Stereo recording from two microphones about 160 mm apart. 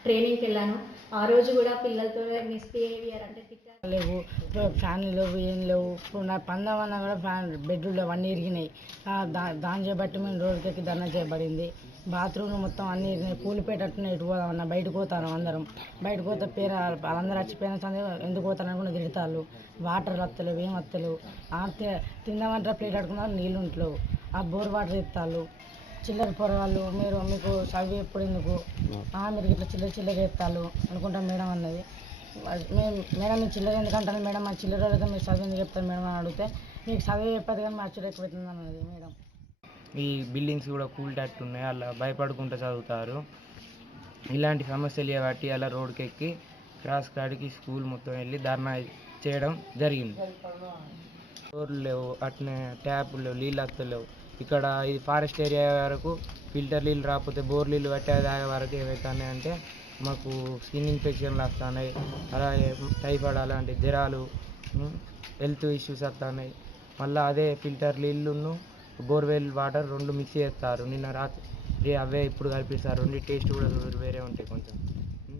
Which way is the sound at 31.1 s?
20° right (ahead or behind).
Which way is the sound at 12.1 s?
20° right (ahead or behind).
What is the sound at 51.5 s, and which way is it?
Speech, 10° right (ahead or behind).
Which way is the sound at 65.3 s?
15° right (ahead or behind).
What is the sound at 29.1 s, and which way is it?
Speech, 20° right (ahead or behind).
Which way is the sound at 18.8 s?
20° right (ahead or behind).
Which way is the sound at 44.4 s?
15° right (ahead or behind).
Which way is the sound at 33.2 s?
25° right (ahead or behind).